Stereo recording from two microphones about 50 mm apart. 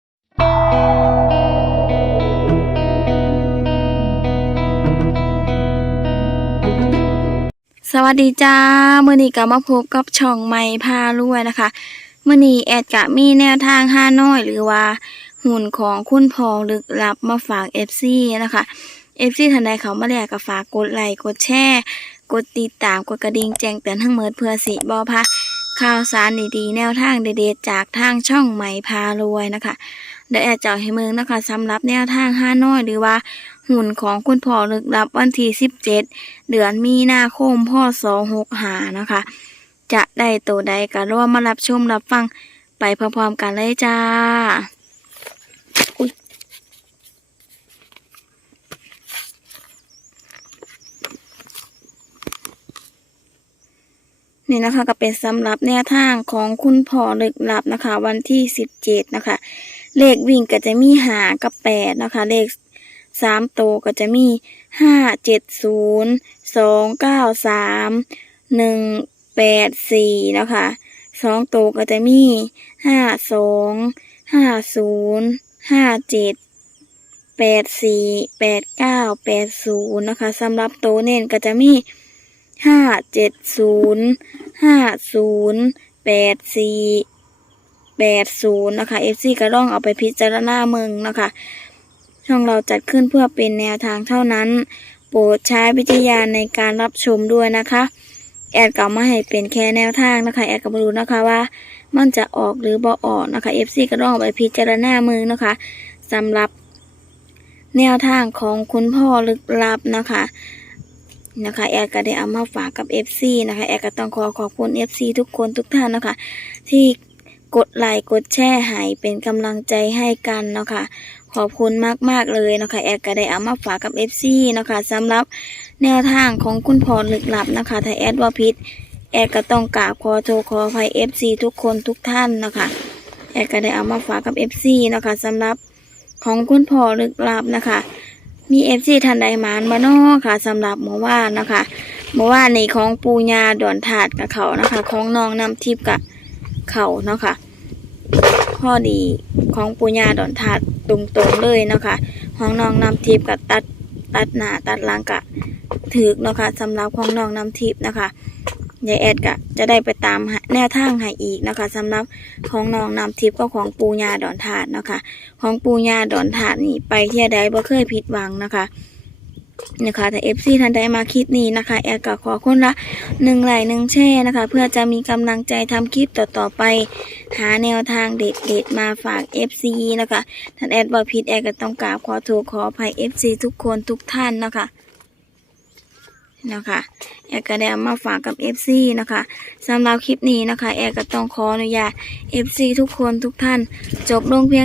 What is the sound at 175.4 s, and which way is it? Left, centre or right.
Speech, left.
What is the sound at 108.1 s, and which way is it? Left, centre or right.
Speech, left.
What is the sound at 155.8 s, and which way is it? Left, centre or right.
Speech, left.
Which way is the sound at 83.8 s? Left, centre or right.
Left.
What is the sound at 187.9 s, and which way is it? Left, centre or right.
Speech, left.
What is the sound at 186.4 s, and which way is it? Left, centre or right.
Speech, centre.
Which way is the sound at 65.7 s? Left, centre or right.
Left.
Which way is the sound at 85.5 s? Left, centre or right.
Left.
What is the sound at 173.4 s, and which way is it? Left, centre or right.
Speech, left.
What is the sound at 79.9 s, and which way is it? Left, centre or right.
Speech, left.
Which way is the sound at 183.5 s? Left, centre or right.
Left.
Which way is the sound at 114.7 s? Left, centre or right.
Left.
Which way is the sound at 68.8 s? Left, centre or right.
Left.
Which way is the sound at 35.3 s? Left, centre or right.
Left.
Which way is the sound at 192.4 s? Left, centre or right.
Left.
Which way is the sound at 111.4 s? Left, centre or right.
Left.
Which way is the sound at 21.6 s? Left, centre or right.
Centre.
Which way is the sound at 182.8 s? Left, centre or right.
Left.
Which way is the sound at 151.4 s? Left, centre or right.
Left.